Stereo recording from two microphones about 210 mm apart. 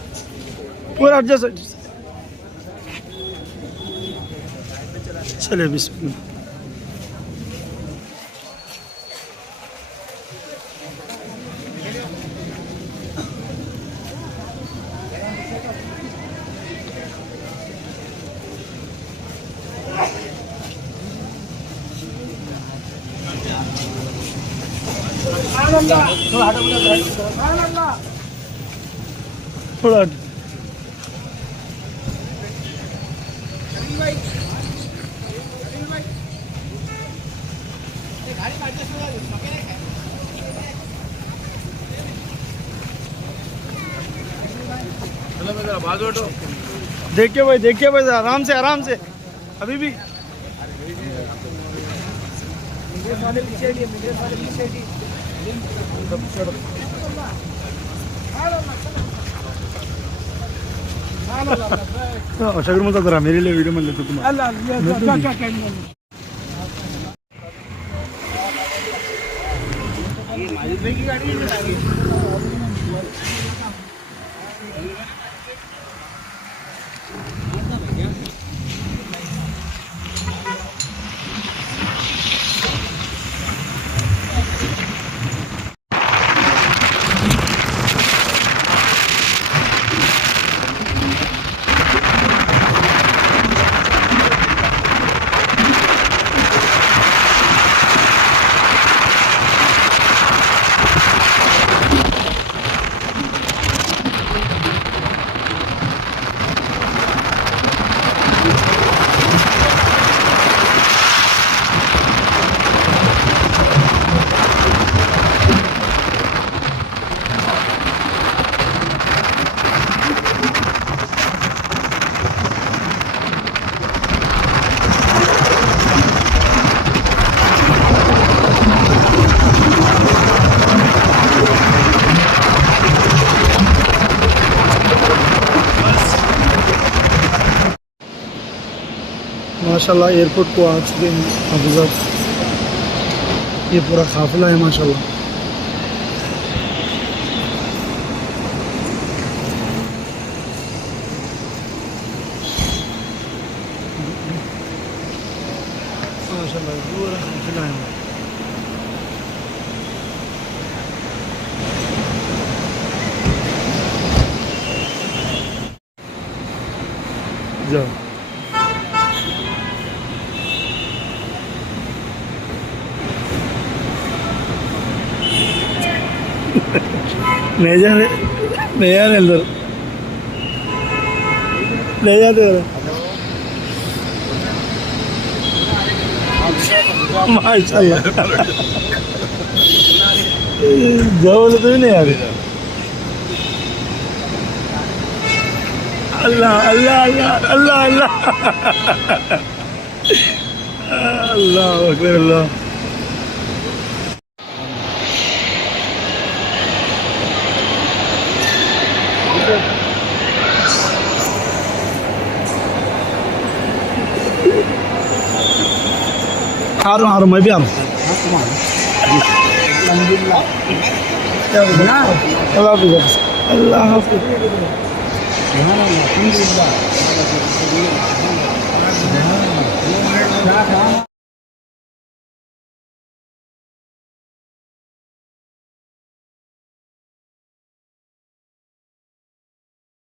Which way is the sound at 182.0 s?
20° right (ahead or behind).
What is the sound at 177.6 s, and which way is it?
Speech, 15° right (ahead or behind).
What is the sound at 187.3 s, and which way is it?
Speech, 20° right (ahead or behind).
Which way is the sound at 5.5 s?
5° right (ahead or behind).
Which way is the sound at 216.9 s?
Centre (ahead or behind).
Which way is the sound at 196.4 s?
10° right (ahead or behind).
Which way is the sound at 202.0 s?
10° right (ahead or behind).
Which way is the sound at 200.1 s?
10° right (ahead or behind).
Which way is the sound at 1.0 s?
5° right (ahead or behind).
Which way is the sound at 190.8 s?
25° right (ahead or behind).